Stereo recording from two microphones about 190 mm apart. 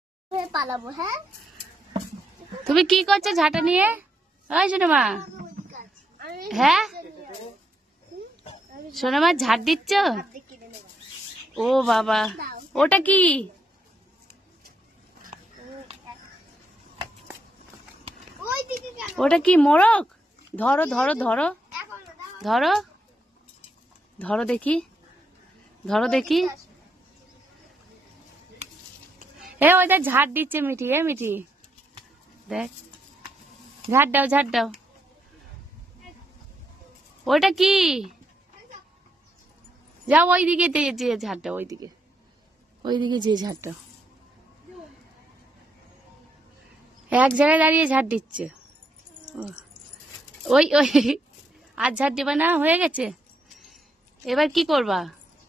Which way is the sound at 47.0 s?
5° right (ahead or behind).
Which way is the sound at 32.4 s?
5° right (ahead or behind).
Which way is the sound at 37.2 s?
Centre (ahead or behind).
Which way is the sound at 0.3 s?
25° right (ahead or behind).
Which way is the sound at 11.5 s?
Centre (ahead or behind).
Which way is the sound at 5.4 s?
40° right (ahead or behind).